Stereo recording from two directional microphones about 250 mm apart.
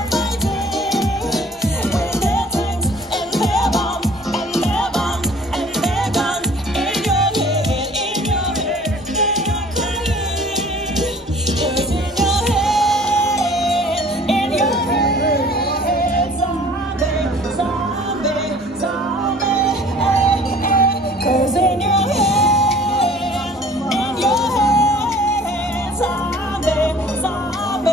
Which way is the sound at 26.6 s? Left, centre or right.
Centre.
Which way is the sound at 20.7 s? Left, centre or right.
Left.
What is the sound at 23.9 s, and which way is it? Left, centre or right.
Music, centre.